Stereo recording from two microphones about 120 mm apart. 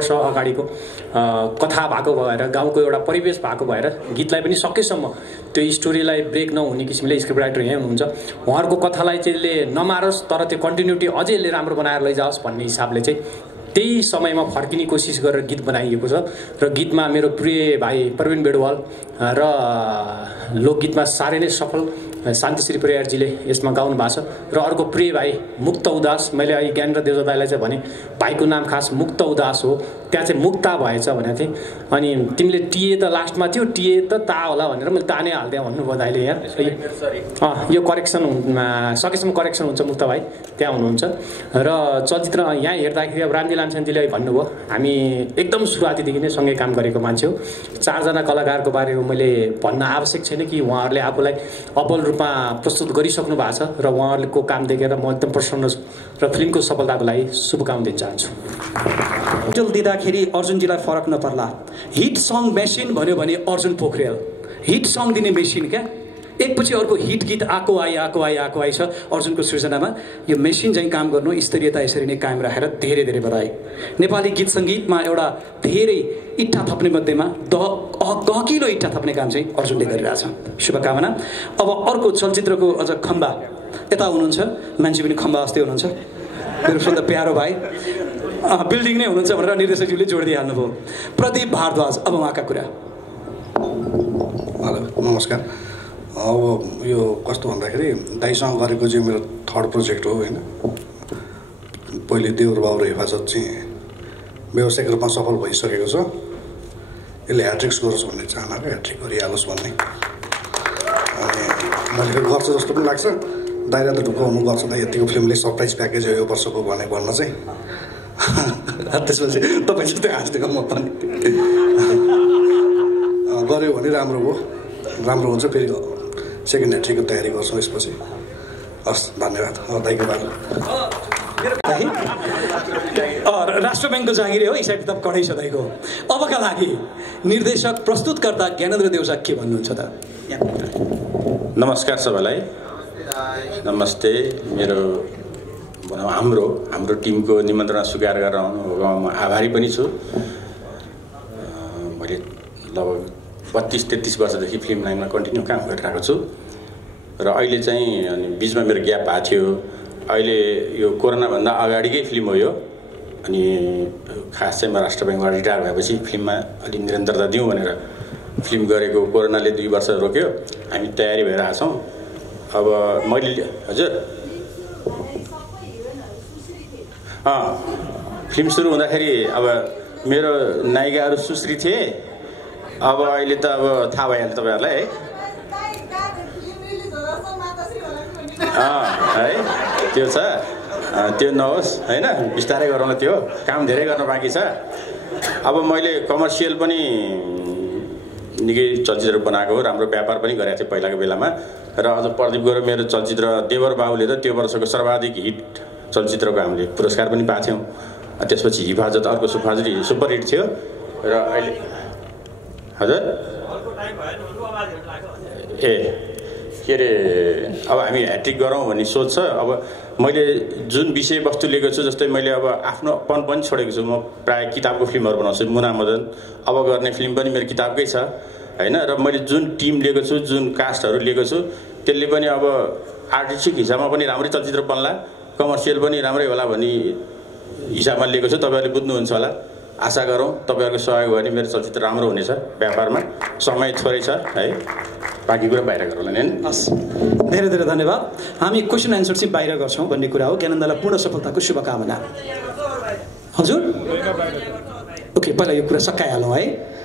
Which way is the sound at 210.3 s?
35° right (ahead or behind).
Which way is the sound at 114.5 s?
20° right (ahead or behind).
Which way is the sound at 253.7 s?
65° right (ahead or behind).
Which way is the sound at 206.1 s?
20° right (ahead or behind).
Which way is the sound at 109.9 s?
15° right (ahead or behind).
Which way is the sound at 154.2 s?
30° right (ahead or behind).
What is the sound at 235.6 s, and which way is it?
A man's voice, 20° right (ahead or behind).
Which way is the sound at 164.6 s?
20° right (ahead or behind).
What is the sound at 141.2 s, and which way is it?
A man's voice, 20° right (ahead or behind).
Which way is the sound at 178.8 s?
20° right (ahead or behind).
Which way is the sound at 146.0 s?
20° right (ahead or behind).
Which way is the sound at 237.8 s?
20° right (ahead or behind).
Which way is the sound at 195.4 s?
20° right (ahead or behind).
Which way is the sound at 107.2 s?
20° right (ahead or behind).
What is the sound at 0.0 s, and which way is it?
Speech, 20° right (ahead or behind).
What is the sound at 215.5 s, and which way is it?
A man's voice, 20° right (ahead or behind).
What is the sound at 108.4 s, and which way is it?
A man's voice, 20° right (ahead or behind).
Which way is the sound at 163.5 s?
25° right (ahead or behind).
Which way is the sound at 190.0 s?
20° right (ahead or behind).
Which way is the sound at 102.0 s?
20° right (ahead or behind).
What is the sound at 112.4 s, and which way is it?
A man's voice, 20° right (ahead or behind).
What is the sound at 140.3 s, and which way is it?
Boat, 20° right (ahead or behind).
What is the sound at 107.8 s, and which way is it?
Speech, 30° right (ahead or behind).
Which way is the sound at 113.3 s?
20° right (ahead or behind).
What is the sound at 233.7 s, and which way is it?
A man's voice, 20° right (ahead or behind).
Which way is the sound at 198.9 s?
20° right (ahead or behind).